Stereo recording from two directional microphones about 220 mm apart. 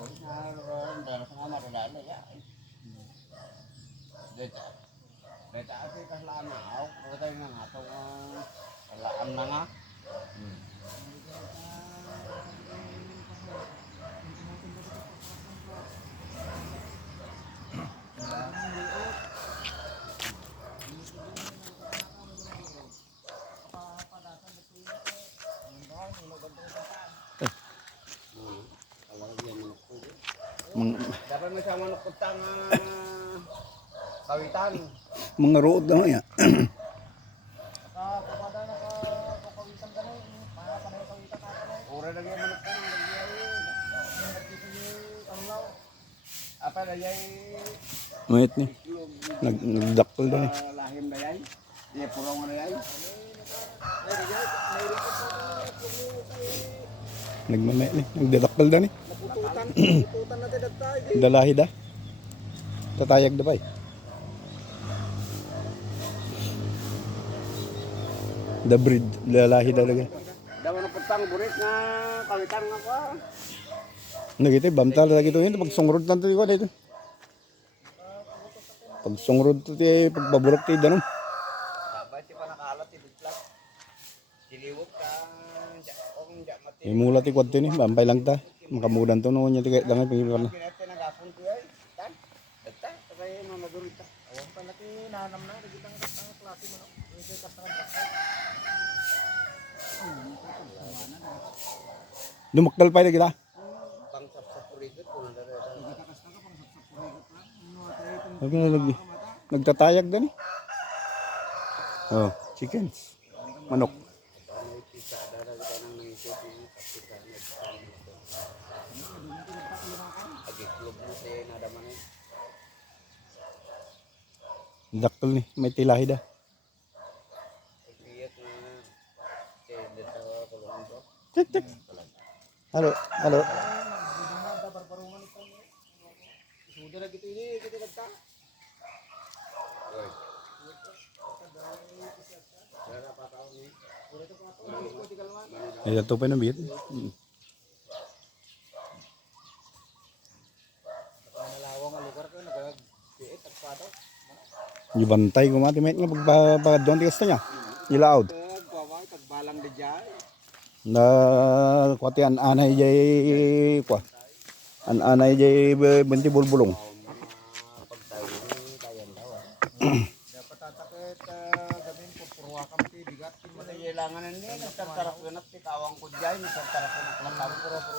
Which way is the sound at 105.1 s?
40° left (ahead or behind).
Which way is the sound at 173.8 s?
5° right (ahead or behind).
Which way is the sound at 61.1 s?
30° left (ahead or behind).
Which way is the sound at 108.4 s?
25° left (ahead or behind).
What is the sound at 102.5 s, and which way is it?
A man's voice, 30° left (ahead or behind).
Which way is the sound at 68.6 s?
30° left (ahead or behind).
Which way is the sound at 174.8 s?
5° right (ahead or behind).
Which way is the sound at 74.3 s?
30° left (ahead or behind).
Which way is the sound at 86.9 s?
30° left (ahead or behind).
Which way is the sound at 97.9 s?
45° left (ahead or behind).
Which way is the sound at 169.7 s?
30° left (ahead or behind).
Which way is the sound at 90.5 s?
35° right (ahead or behind).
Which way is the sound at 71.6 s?
10° left (ahead or behind).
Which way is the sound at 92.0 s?
Centre (ahead or behind).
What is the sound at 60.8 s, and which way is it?
Speech, 50° left (ahead or behind).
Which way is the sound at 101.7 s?
45° left (ahead or behind).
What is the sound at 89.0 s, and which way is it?
A man's voice, 30° left (ahead or behind).